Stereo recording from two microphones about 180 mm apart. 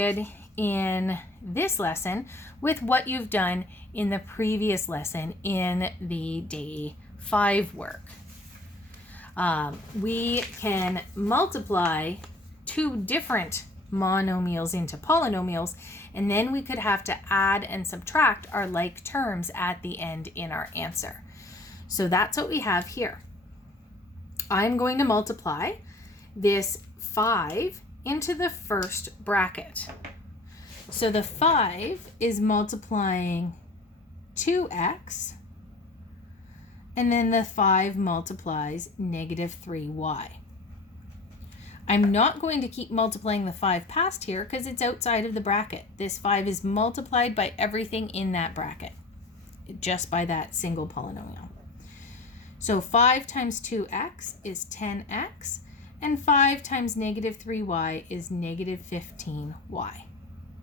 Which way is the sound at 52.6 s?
40° left (ahead or behind).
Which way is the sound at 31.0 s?
30° left (ahead or behind).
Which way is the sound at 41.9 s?
40° left (ahead or behind).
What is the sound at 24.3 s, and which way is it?
A woman's voice, 15° left (ahead or behind).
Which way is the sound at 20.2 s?
10° left (ahead or behind).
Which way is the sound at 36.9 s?
45° left (ahead or behind).